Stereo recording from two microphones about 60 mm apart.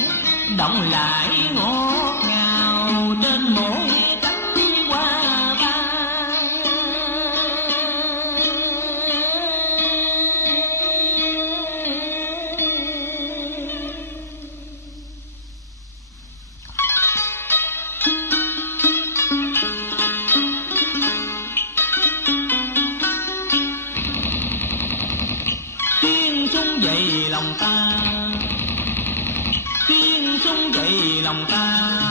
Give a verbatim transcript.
động lại ngọt ngào trên mỗi cánh hoa bay. Tiếng súng dậy lòng ta, tiếng súng dậy lòng ta.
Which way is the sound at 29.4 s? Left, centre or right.
Left.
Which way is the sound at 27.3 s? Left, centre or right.
Left.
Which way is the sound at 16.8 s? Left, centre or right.
Left.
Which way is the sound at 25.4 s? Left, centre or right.
Left.